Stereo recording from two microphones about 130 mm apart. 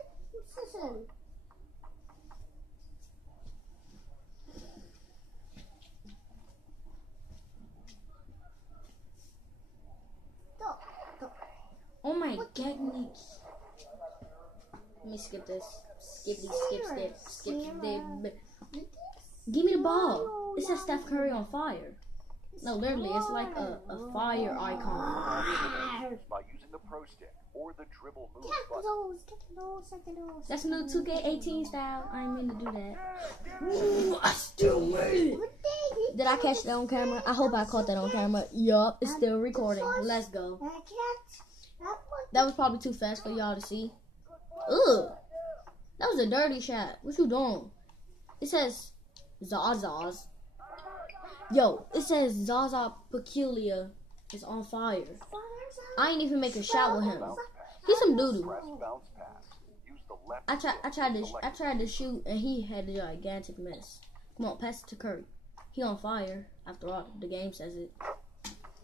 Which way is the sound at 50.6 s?
10° right (ahead or behind).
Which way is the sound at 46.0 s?
30° left (ahead or behind).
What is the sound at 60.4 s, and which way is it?
A woman's voice, 35° left (ahead or behind).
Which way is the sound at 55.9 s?
30° left (ahead or behind).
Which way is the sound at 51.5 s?
30° left (ahead or behind).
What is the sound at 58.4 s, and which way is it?
Speech, 10° right (ahead or behind).